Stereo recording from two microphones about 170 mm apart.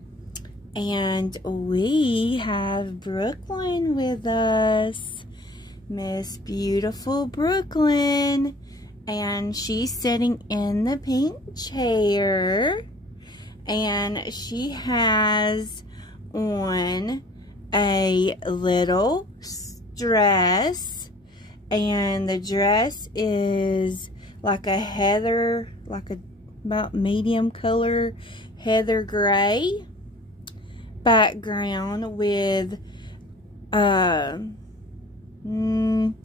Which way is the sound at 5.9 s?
25° left (ahead or behind).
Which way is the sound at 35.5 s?
20° left (ahead or behind).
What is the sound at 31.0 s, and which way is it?
Speech, 30° left (ahead or behind).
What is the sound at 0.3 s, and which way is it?
Speech, 25° left (ahead or behind).